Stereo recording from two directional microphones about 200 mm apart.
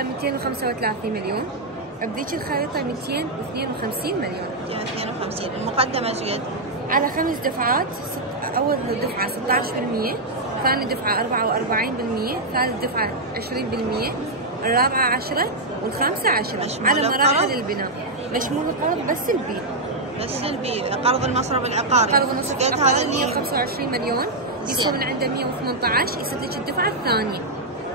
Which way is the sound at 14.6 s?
50° right (ahead or behind).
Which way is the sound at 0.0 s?
50° right (ahead or behind).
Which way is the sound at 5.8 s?
30° right (ahead or behind).